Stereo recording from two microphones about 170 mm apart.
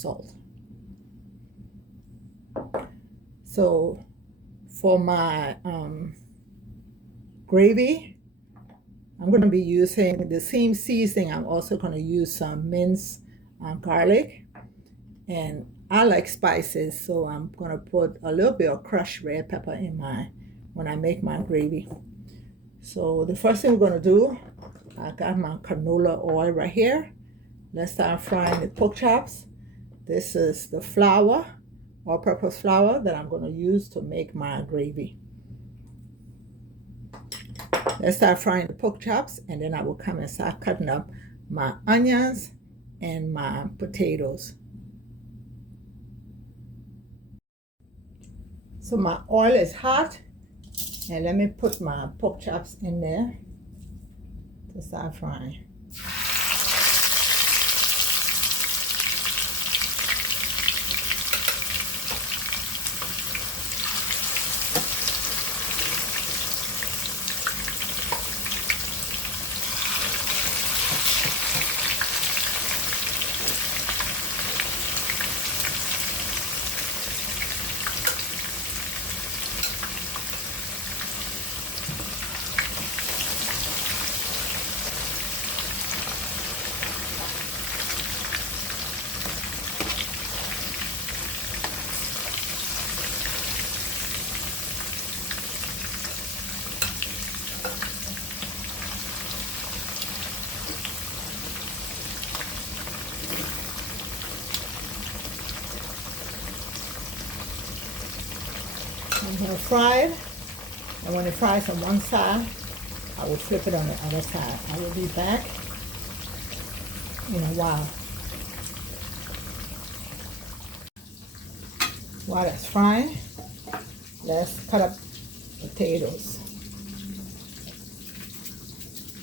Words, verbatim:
salt. So for my um, gravy, I'm going to be using the same seasoning. I'm also going to use some minced uh, garlic, and I like spices, so I'm going to put a little bit of crushed red pepper in my when I make my gravy. So the first thing we're going to do, I got my canola oil right here. Let's start frying the pork chops. This is the flour, all-purpose flour, that I'm going to use to make my gravy. Let's start frying the pork chops, and then I will come and start cutting up my onions and my potatoes. So my oil is hot, and let me put my pork chops in there to start frying. I'm going to fry it, and when it fries on one side, I will flip it on the other side. I will be back in a while. While it's frying, let's cut up potatoes.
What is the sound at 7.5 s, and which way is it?
A woman's voice, 75° right (ahead or behind).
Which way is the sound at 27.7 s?
70° right (ahead or behind).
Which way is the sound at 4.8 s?
60° right (ahead or behind).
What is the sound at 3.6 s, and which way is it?
A woman's voice, 70° right (ahead or behind).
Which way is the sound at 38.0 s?
65° right (ahead or behind).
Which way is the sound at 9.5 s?
70° right (ahead or behind).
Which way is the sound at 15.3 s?
75° right (ahead or behind).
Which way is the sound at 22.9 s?
70° right (ahead or behind).